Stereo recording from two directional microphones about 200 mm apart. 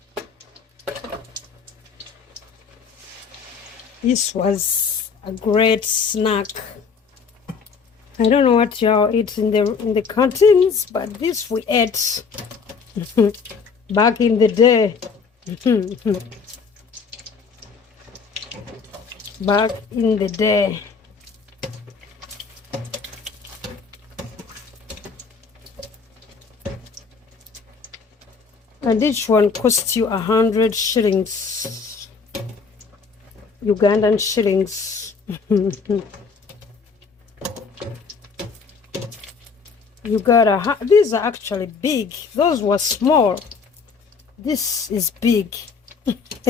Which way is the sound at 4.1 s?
35° left (ahead or behind).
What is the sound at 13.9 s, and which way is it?
Speech, 20° left (ahead or behind).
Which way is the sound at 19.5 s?
20° left (ahead or behind).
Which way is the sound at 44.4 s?
15° left (ahead or behind).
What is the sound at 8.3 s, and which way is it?
Speech, 30° left (ahead or behind).